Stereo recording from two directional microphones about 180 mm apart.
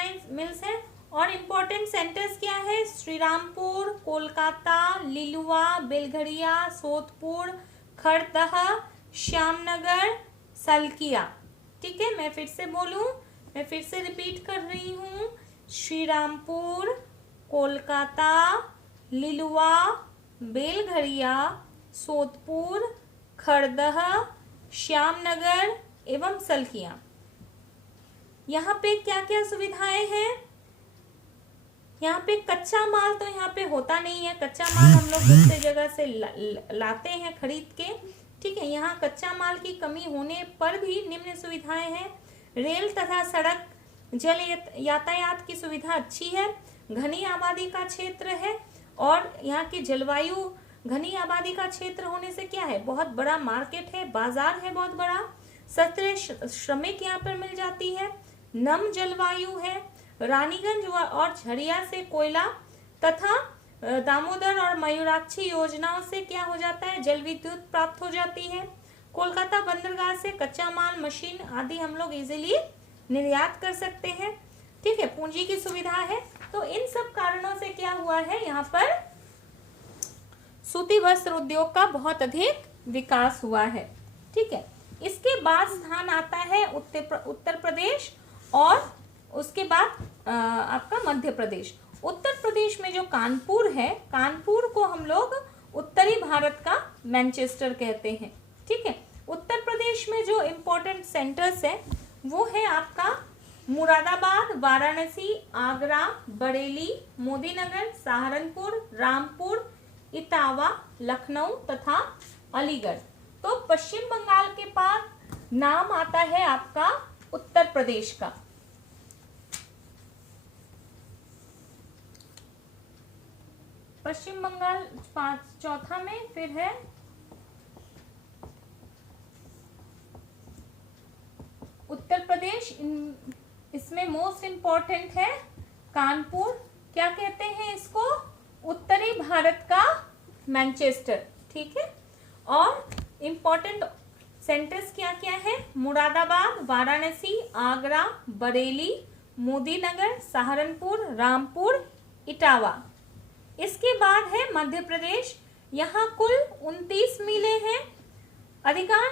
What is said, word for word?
Mills है। और important centres क्या है, श्रीरामपुर, कोलकाता, लिलुआ, बेलघड़िया, सोदपुर, खड़दह, श्यामनगर, सलकिया। ठीक है, मैं फिर से बोलूँ, मैं फिर से रिपीट कर रही हूँ, श्रीरामपुर, कोलकाता, लिलुआ, बेलघड़िया, सोदपुर, खड़दह, श्यामनगर एवं सलकिया। यहाँ पे क्या क्या सुविधाएं हैं, यहाँ पे कच्चा माल तो यहाँ पे होता नहीं है, कच्चा माल हम लोग दूसरे जगह से ला, लाते हैं खरीद के। ठीक है, यहाँ कच्चा माल की कमी होने पर भी निम्न सुविधाएं हैं। रेल तथा सड़क जल यातायात की सुविधा अच्छी है, घनी आबादी का क्षेत्र है और यहाँ की जलवायु घनी आबादी का क्षेत्र होने से क्या है, बहुत बड़ा मार्केट है, बाजार है बहुत बड़ा, सस्ते श्रमिक यहाँ पर मिल जाती है, नम जलवायु है, रानीगंज और झरिया से कोयला तथा दामोदर और मयूराक्षी योजनाओं से क्या हो जाता है, जल विद्युत प्राप्त हो जाती है। कोलकाता बंदरगाह से कच्चा माल, मशीन आदि हम लोग इजीली निर्यात कर सकते हैं। ठीक है, पूंजी की सुविधा है। तो इन सब कारणों से क्या हुआ है, यहाँ पर सूती वस्त्र उद्योग का बहुत अधिक विकास हुआ है। ठीक है, इसके बाद स्थान आता है उत्तर उत्तर प्रदेश और उसके बाद आपका मध्य प्रदेश। उत्तर प्रदेश में जो कानपुर है, कानपुर को हम लोग उत्तरी भारत का मैनचेस्टर कहते हैं। ठीक है, उत्तर प्रदेश में जो इम्पोर्टेंट सेंटर्स है वो है आपका मुरादाबाद, वाराणसी, आगरा, बरेली, मोदीनगर, सहारनपुर, रामपुर, इटावा, लखनऊ तथा अलीगढ़। तो पश्चिम बंगाल के पास नाम आता है आपका उत्तर प्रदेश का। पश्चिम बंगाल पांच चौथा में, फिर है उत्तर प्रदेश। इसमें मोस्ट इंपॉर्टेंट है कानपुर, क्या कहते हैं इसको, उत्तरी भारत का मैनचेस्टर। ठीक है, और इम्पोर्टेंट सेंटर्स क्या क्या है, मुरादाबाद, वाराणसी, आगरा, बरेली, मोदीनगर, सहारनपुर, रामपुर, इटावा। इसके बाद है मध्य प्रदेश, यहाँ कुल उनतीस मिलें हैं। अधिकांश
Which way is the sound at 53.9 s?
35° left (ahead or behind).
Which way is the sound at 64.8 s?
Centre (ahead or behind).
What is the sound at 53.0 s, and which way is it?
A woman's voice, centre (ahead or behind).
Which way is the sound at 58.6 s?
Centre (ahead or behind).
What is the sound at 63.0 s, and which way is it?
Speech, centre (ahead or behind).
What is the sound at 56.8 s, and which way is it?
A woman's voice, centre (ahead or behind).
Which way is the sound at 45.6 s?
Centre (ahead or behind).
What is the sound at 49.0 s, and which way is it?
A woman's voice, centre (ahead or behind).